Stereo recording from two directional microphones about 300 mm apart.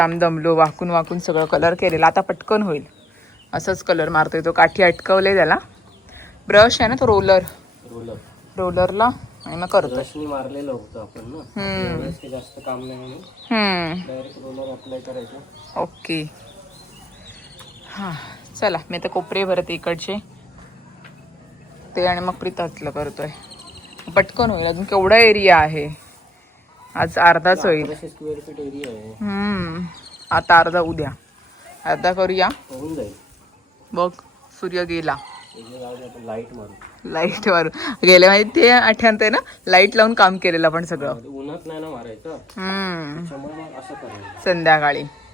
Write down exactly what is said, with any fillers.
आम दमलो, वाकून वाकून सगळं कलर केलेला. आता पटकन होईल असंच कलर मारतोय तो. काठी अटकवले त्याला. ब्रश आहे ना तो रोलर रोलर रोलरला आणि मग करतो. मारलेलं होतं आपण ना, जास्त काम नाही म्हणून डायरेक्ट रोलर अप्लाय करायचं. ओके हां चला मी आता कोपरे भरते इकडचे ते आणि मग प्रीतातलं करतोय. पटकन होईल. अजून केवढा एरिया आहे. आज अर्धाच होईल. स्क्वेअर फीट एरिया आहे. हम्म आता अर्धा उद्या अर्धा करूया. होऊन जाईल. बघ सूर्य गेला. लाईट मारू लाईट मारू गेले माहिती ते आठवतंय ना. लाईट लावून काम केलेलं पण सगळं. उन्हात नाही ना मारायचं. हम्म संध्याकाळी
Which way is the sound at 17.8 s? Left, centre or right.
Centre.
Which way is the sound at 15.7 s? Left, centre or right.
Centre.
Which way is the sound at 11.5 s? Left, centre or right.
Centre.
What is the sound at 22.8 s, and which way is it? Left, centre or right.
Speech, centre.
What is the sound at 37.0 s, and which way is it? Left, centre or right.
Speech, centre.